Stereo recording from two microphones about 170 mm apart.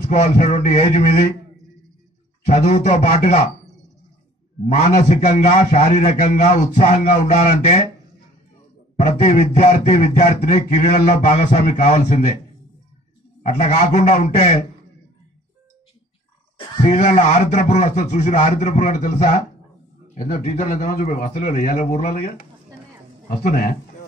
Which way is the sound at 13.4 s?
45° left (ahead or behind).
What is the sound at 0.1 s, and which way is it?
A man's voice, 45° left (ahead or behind).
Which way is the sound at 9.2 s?
45° left (ahead or behind).